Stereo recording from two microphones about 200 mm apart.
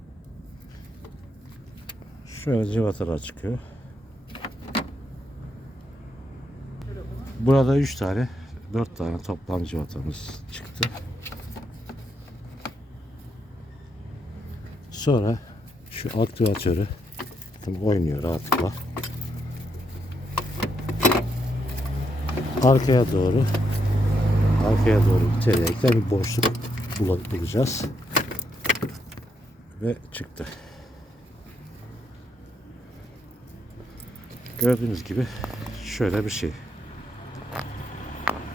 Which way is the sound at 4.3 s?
25° left (ahead or behind).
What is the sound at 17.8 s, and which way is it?
Speech, 15° left (ahead or behind).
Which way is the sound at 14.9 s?
20° left (ahead or behind).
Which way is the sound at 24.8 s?
5° left (ahead or behind).